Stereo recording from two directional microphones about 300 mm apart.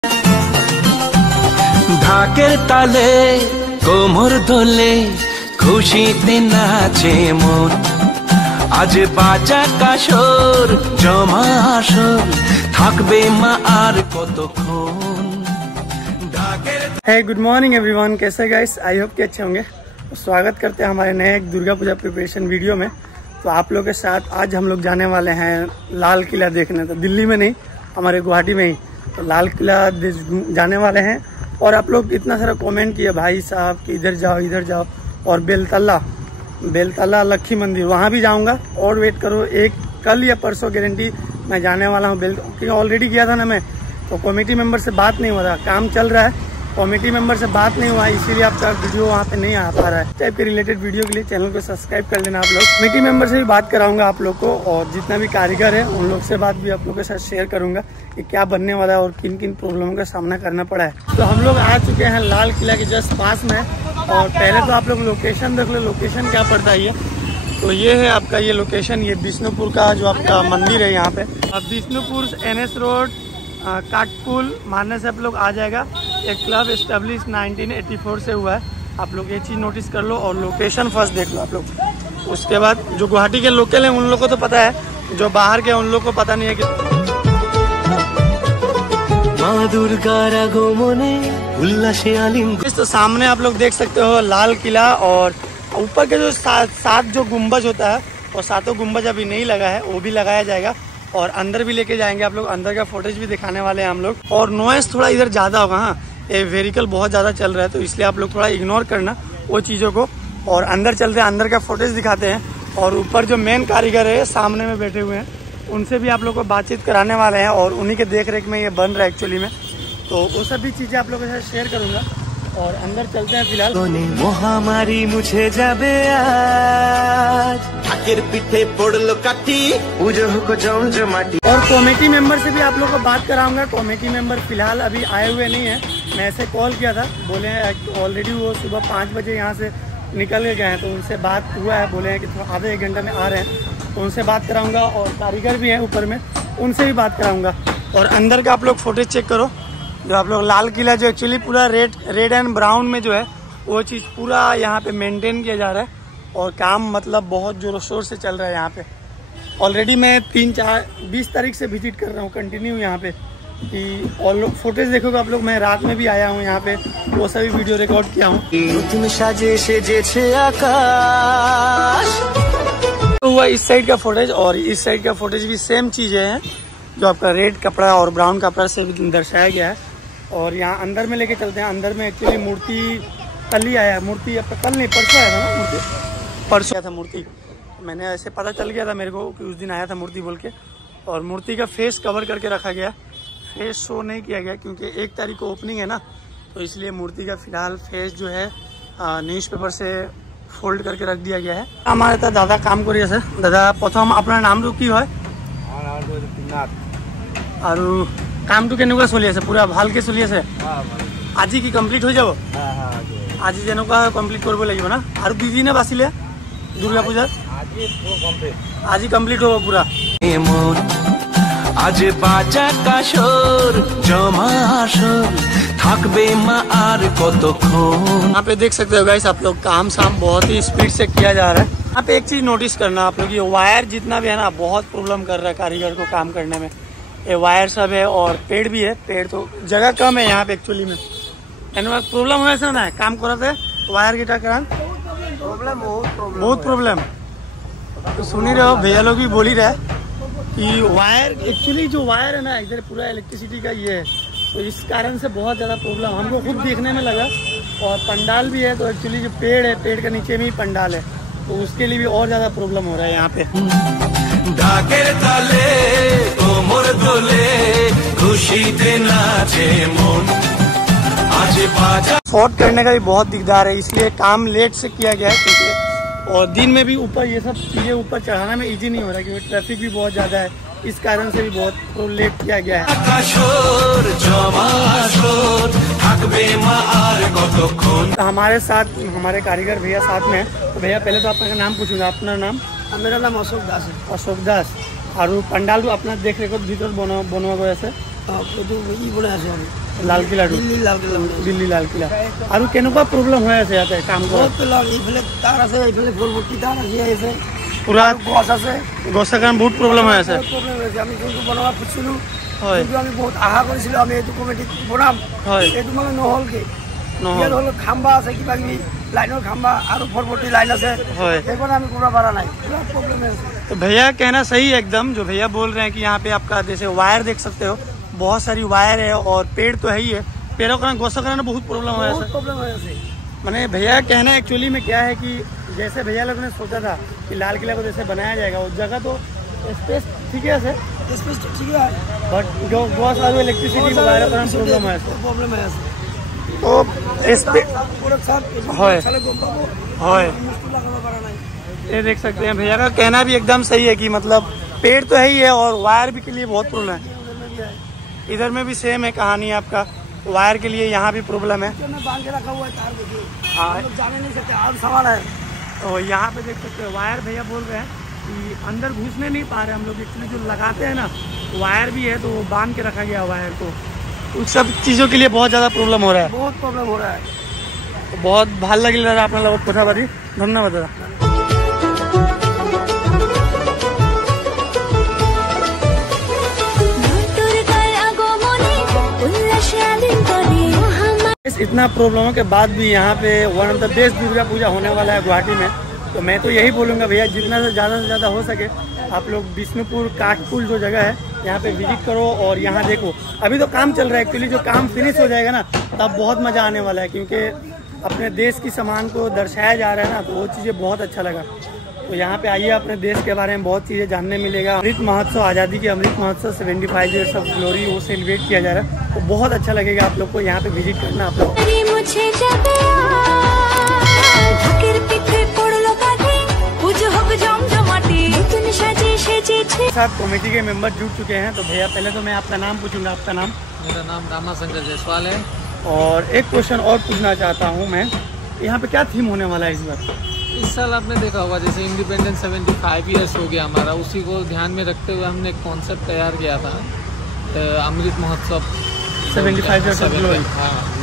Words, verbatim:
ঢাকের তালে কোমর দোলে খুশিতে নাচে মন। আজ বাজা কাসর জমা আসর থাকবে মা আর কতক্ষণ। हे गुड मॉर्निंग एवरीवन, कैसे गाइस? आई होप कि अच्छे होंगे। तो स्वागत करते हैं हमारे नए एक दुर्गा पूजा प्रिपरेशन वीडियो में। तो आप लोग के साथ आज हम लोग जाने वाले हैं लाल किला देखने। तो दिल्ली में नहीं, हमारे गुवाहाटी में ही तो लाल किला जाने वाले हैं। और आप लोग इतना सारा कमेंट किया भाई साहब कि इधर जाओ इधर जाओ। और बेलतला बेलतला लक्ष्मी मंदिर वहाँ भी जाऊँगा। और वेट करो, एक कल या परसों गारंटी मैं जाने वाला हूँ बेल, क्योंकि ऑलरेडी गया था ना मैं, तो कमेटी मेंबर से बात नहीं हो रहा, काम चल रहा है, कमेटी मेंबर से बात नहीं हुआ, इसीलिए आपका वीडियो वहाँ पे नहीं आ पा रहा है। टाइप के रिलेटेड वीडियो के लिए चैनल को सब्सक्राइब कर लेना आप लोग। कमेटी मेंबर से भी बात कराऊंगा आप लोग को, और जितना भी कारीगर है उन लोग से बात भी आप लोग के साथ शेयर करूंगा कि क्या बनने वाला है और किन किन प्रॉब्लमों का सामना करना पड़ा है। तो हम लोग आ चुके हैं लाल किला के जस्ट पास में। और पहले तो आप लोग लोकेशन देख लो, लोकेशन क्या पड़ता है ये। तो ये है आपका ये लोकेशन, ये बिष्णुपुर का जो आपका मंदिर है यहाँ पे। बिष्णुपुर एन एस रोड काटपुल मारने से आप लोग आ जाएगा। एक club establish nineteen eighty four से हुआ है, आप लोग ये चीज़ नोटिस कर लो। और लोकेशन फर्स्ट देख लो आप लोग। उसके बाद जो गुवाहाटी के लोकल हैं उन लोग को तो पता है, जो बाहर के उन लोग को पता नहीं है कि माँ दुर्गार आगमने उल्लासे आलिंगन। तो सामने आप लोग देख सकते हो लाल किला, और ऊपर के जो सात सात जो गुम्बज होता है और सातों गुम्बज अभी नहीं लगा है, वो भी लगाया जाएगा। और अंदर भी लेके जाएंगे आप लोग, अंदर का फुटेज भी दिखाने वाले हैं हम लोग। और नॉइस थोड़ा इधर ज़्यादा होगा, हाँ ये व्हीकल बहुत ज़्यादा चल रहा है, तो इसलिए आप लोग थोड़ा इग्नोर करना वो चीज़ों को। और अंदर चलते हैं, अंदर का फुटेज दिखाते हैं। और ऊपर जो मेन कारीगर है सामने में बैठे हुए हैं, उनसे भी आप लोग को बातचीत कराने वाले हैं। और उन्हीं के देख रेख में ये बन रहा है एक्चुअली में, तो वो सभी चीज़ें आप लोगों के साथ शेयर करूँगा। और अंदर चलते हैं फिलहाल। महामारी मुझे जाबे आज ठाकेर पीठे पड़लो काठी पूजो को जमजमाटी। और कमेटी मेंबर से भी आप लोगों को बात कराऊंगा। कमेटी मेंबर फिलहाल अभी आए हुए नहीं है, मैं ऐसे कॉल किया था, बोले ऑलरेडी वो सुबह पाँच बजे यहाँ से निकल के गए हैं, तो उनसे बात हुआ है, बोले हैं कि आधे एक घंटा में आ रहे हैं, तो उनसे बात कराऊंगा। और कारीगर भी हैं ऊपर में, उनसे भी बात कराऊंगा। और अंदर का आप लोग फुटेज चेक करो, जो आप लोग लाल किला जो एक्चुअली पूरा रेड रेड एंड ब्राउन में जो है वो चीज़ पूरा यहाँ पे मेंटेन किया जा रहा है। और काम मतलब बहुत जोरों शोर से चल रहा है यहाँ पे। ऑलरेडी मैं तीन चार बीस तारीख से विजिट कर रहा हूँ कंटिन्यू यहाँ पे, कि और लोग फुटेज देखोगे आप लोग, मैं रात में भी आया हूँ यहाँ पे, वो सभी वीडियो रिकॉर्ड किया हूँ। तो हुआ इस साइड का फुटेज, और इस साइड का फुटेज भी सेम चीज़ें हैं, जो आपका रेड कपड़ा और ब्राउन कपड़ा से दर्शाया गया है। और यहाँ अंदर में लेके चलते हैं। अंदर में एक्चुअली मूर्ति कल ही आया, मूर्ति अब कल नहीं परसों आया था ना, मूर्ति परसों आया था मूर्ति। मैंने ऐसे पता चल गया था मेरे को कि उस दिन आया था मूर्ति बोल के। और मूर्ति का फेस कवर करके रखा गया, फेस शो नहीं किया गया, क्योंकि एक तारीख को ओपनिंग है ना, तो इसलिए मूर्ति का फिलहाल फेस जो है न्यूज़पेपर से फोल्ड करके रख दिया गया है। हमारे तो दादा काम करिए सर। दादा प्रथम अपना नाम तो कि है और काम तो केनेकुवा चलि आछे, पूरा भालके चलि आछे? আজি কি কমপ্লিট হৈ যাব? আজি যেনেকুৱা কমপ্লিট কৰিব লাগিব না? আৰু দুই দিনে বাচিলে দুৰ্গা পূজাৰ? আজি পুরো কমপ্লিট, আজি কমপ্লিট হ'ব পুরা। আজ বাজা কাসর জমা আসর থাকবে মা আর কতক্ষণ। यहाँ पे देख सकते हो गाइस आप लोग, काम शाम बहुत ही स्पीड से किया जा रहा है। यहाँ पे एक चीज नोटिस करना आप लोग, ये वायर जितना भी है ना बहुत प्रॉब्लम कर रहा है कारीगर को काम करने में। ये वायर सब है और पेड़ भी है, पेड़ तो जगह कम है यहाँ पे एक्चुअली में, এনেকুৱা প্ৰব্লেম হৈ আছে নাই কাম কৰাতে वायर गिटा कारण प्रॉब्लम बहुत प्रॉब्लम बहुत प्रॉब्लम तो सुनी रहे हो भैया लोग भी बोल ही रहे कि वायर एक्चुअली जो वायर है ना इधर पूरा इलेक्ट्रिसिटी का ये है तो इस कारण से बहुत ज़्यादा प्रॉब्लम हमको खुद देखने में लगा और पंडाल भी है तो एक्चुअली जो पेड़ है पेड़ के नीचे में ही पंडाल है तो उसके लिए भी और ज़्यादा प्रॉब्लम हो रहा है यहाँ पे ढाकेर ताले कोमर दोले खुशीते नाचे मन शॉर्ट करने का भी बहुत दिकदार है इसलिए काम लेट से किया गया है क्योंकि और दिन में भी ऊपर ये सब चीज़ें ऊपर चढ़ाना में इजी नहीं हो रहा क्योंकि ट्रैफिक भी बहुत ज़्यादा है इस कारण से भी बहुत लेट किया गया है तो हमारे साथ हमारे कारीगर भैया साथ में तो भैया पहले तो आपका नाम पूछूंगा अपना नाम मेरा नाम अशोक दास है अशोक दास और पंडाल तो अपना देख रेख भर बनवा गया से लाल किला दिल्ली लाल किला और केनेकुवा प्रॉब्लम हो আছে ইয়াতে কাম কৰা ইফালে তার আছে ইফালে ফুলবটি তার আছে আছে পুরা গছ আছে গছৰ কাৰণ বহুত প্ৰব্লেম হৈ আছে প্ৰব্লেম হৈছে আমি যোনটো বনোৱা খুজিছিলো হয় কিন্তু আমি বহুত আশা কৰিছিলো আমি এইটো কমিটি বনাম হয় এইটো মানে নহল কি নহল হল খাম্বা আছে কিবা কিবি লাইনৰ খাম্বা আৰু ফুলবটি লাইন আছে হয় এইখন আমি পুরা পারা নাই পুরা प्रॉब्लम है तो भैया कहना सही है एकदम जो भैया बोल रहे हैं कि यहाँ पे आपका जैसे वायर देख सकते हो बहुत सारी वायर है और पेड़ तो है ही है पेड़ों का गोसा करना बहुत प्रॉब्लम है बहुत प्रॉब्लम है ऐसे मैंने भैया कहना एक्चुअली में क्या है कि जैसे भैया लोग ने सोचा था कि लाल किला को जैसे बनाया जाएगा उस जगह तो स्पेस ठीक है ऐसे स्पेस ठीक है बट जो बहुत सारी इलेक्ट्रिसिटी वगैरह का प्रॉब्लम है प्रॉब्लम है तो ये देख सकते हैं भैया का कहना भी एकदम सही है कि मतलब पेड़ तो है ही है और वायर भी के लिए बहुत प्रॉब्लम है इधर में भी सेम है कहानी आपका वायर के लिए यहाँ भी प्रॉब्लम है बांध के रखा हुआ है तार देखिए हाँ जाने नहीं सकते और सवाल है तो यहाँ पे देख सकते हैं वायर भैया बोल रहे हैं कि अंदर घुसने नहीं पा रहे हम लोग एक्चुअली जो लगाते हैं ना वायर भी है तो वो बांध के रखा गया वायर को उस सब चीज़ों के लिए बहुत ज़्यादा प्रॉब्लम हो रहा है बहुत प्रॉब्लम हो रहा है तो बहुत ভাল লাগিল दादा अपना লগত কথা পাতি धन्यवाद दादा इतना प्रॉब्लमों के बाद भी यहाँ पे one of the best Durga Puja होने वाला है गुवाहाटी में तो मैं तो यही बोलूँगा भैया जितना से ज़्यादा से ज़्यादा हो सके आप लोग विष्णुपुर काठपुल जो जगह है यहाँ पे विजिट करो और यहाँ देखो अभी तो काम चल रहा है एक्चुअली जो काम फिनिश हो जाएगा ना तब बहुत मज़ा आने वाला है क्योंकि अपने देश की सामान को दर्शाया जा रहा है ना तो वो चीज़ें बहुत अच्छा लगा तो यहाँ पे आइए अपने देश के बारे में बहुत चीज़ें जानने मिलेगा अमृत महोत्सव आज़ादी के Amrit Mahotsav seventy five years of glory वो सेलिब्रेट किया जा रहा है तो बहुत अच्छा लगेगा आप लोग को यहाँ पे विजिट करना आप लोग साथ कमेटी के मेंबर जुड़ चुके हैं तो भैया पहले तो मैं आपका नाम पूछूंगा आपका नाम मेरा नाम रामाशंकर जायसवाल है और एक क्वेश्चन और पूछना चाहता हूँ मैं यहाँ पे क्या थीम होने वाला है इस बार इस साल आपने देखा होगा जैसे इंडिपेंडेंस सेवेंटी फाइव ईयर्स हो गया हमारा उसी को ध्यान में रखते हुए हमने एक कॉन्सेप्ट तैयार किया था Amrit Mahotsav seventy five years of glory हाँ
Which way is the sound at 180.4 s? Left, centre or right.
Centre.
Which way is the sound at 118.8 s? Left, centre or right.
Centre.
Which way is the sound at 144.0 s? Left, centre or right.
Centre.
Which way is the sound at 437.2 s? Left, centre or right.
Centre.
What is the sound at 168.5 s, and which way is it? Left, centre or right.
Music, centre.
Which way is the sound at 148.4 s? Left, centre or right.
Centre.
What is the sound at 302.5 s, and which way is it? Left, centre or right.
Speech, centre.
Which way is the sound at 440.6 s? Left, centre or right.
Centre.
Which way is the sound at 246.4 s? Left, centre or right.
Centre.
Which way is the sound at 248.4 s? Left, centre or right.
Centre.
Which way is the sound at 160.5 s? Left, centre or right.
Centre.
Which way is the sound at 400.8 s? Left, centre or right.
Left.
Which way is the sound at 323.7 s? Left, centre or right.
Centre.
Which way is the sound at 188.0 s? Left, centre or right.
Centre.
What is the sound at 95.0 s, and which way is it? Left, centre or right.
Speech, centre.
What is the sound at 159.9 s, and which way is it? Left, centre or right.
Speech, left.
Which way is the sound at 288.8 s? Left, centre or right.
Centre.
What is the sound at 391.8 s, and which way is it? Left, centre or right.
Speech, centre.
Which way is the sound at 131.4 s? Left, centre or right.
Centre.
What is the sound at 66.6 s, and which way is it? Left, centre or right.
Speech, left.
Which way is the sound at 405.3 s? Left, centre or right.
Centre.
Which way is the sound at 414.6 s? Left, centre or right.
Centre.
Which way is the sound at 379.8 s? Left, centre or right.
Centre.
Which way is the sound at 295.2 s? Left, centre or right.
Centre.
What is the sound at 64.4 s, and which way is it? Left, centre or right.
Speech, centre.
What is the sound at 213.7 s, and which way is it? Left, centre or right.
Speech, centre.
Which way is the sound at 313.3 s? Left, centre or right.
Centre.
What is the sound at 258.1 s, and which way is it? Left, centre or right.
Speech, centre.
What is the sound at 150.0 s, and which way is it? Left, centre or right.
Speech, centre.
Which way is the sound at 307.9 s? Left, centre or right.
Centre.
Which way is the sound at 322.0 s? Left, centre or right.
Centre.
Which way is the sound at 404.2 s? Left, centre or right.
Left.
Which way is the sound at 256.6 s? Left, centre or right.
Centre.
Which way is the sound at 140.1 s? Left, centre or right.
Centre.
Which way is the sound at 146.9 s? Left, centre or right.
Centre.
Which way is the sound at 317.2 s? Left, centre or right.
Centre.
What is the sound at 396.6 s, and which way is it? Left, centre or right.
Speech, centre.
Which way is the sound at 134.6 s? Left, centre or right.
Centre.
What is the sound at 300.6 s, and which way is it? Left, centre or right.
Speech, centre.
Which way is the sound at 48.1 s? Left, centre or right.
Centre.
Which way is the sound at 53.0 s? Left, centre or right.
Centre.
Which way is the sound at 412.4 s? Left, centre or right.
Left.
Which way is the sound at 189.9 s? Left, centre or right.
Centre.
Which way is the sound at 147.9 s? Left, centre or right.
Left.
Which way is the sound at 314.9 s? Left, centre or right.
Centre.